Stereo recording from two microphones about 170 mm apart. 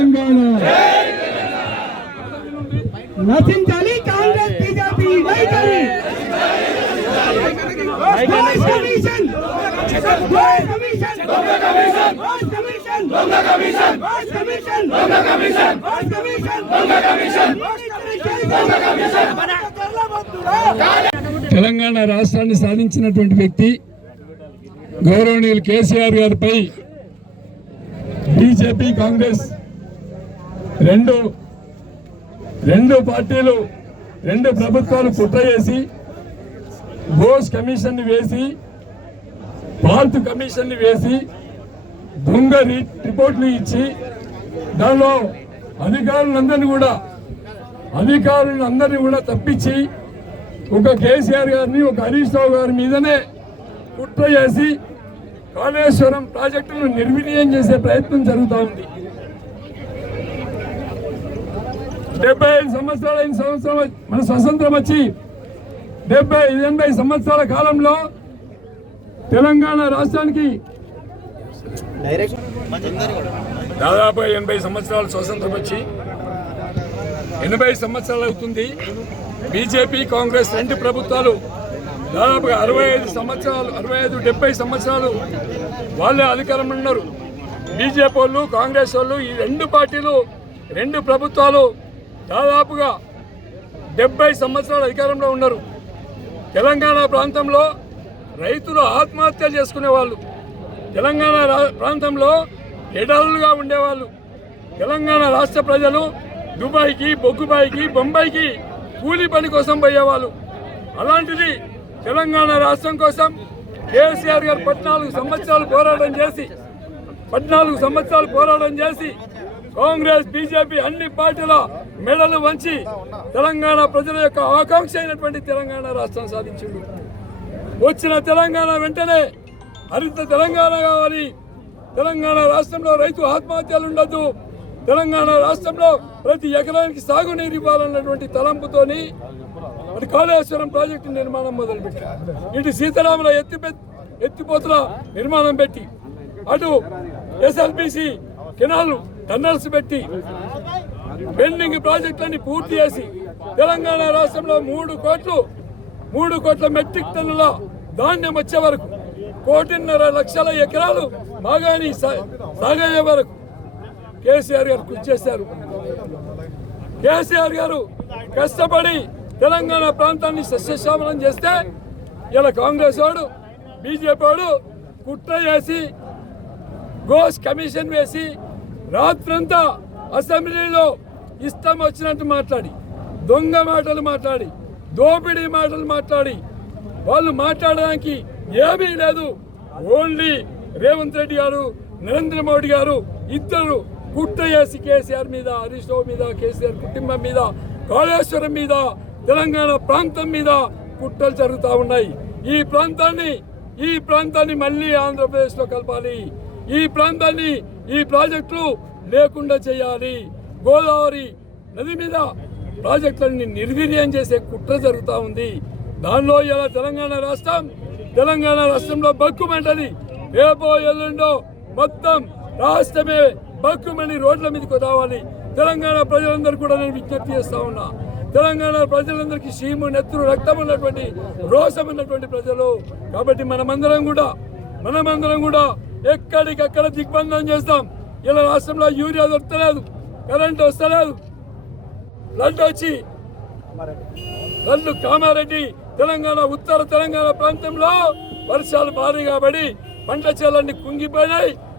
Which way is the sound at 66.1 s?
20° left (ahead or behind).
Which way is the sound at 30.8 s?
25° left (ahead or behind).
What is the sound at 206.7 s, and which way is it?
A man's voice, 30° left (ahead or behind).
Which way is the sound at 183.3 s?
35° left (ahead or behind).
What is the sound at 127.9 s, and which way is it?
A man's voice, 35° left (ahead or behind).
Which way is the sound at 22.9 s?
65° left (ahead or behind).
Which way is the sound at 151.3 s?
35° left (ahead or behind).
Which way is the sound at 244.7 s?
35° left (ahead or behind).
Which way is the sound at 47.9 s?
30° left (ahead or behind).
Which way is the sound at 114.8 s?
30° left (ahead or behind).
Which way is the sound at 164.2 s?
35° left (ahead or behind).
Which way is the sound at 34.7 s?
25° left (ahead or behind).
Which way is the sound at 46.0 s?
25° left (ahead or behind).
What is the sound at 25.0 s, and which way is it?
A man's voice, 65° left (ahead or behind).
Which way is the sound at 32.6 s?
20° left (ahead or behind).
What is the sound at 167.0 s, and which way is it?
A man's voice, 35° left (ahead or behind).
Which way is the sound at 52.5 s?
25° left (ahead or behind).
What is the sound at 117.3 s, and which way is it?
A man's voice, 35° left (ahead or behind).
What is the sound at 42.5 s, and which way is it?
A man's voice, 25° left (ahead or behind).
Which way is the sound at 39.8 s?
20° left (ahead or behind).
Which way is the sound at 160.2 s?
30° left (ahead or behind).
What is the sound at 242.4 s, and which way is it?
A man's voice, 30° left (ahead or behind).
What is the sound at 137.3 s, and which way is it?
A man's voice, 35° left (ahead or behind).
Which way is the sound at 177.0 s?
30° left (ahead or behind).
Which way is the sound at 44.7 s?
25° left (ahead or behind).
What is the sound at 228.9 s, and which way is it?
A man's voice, 30° left (ahead or behind).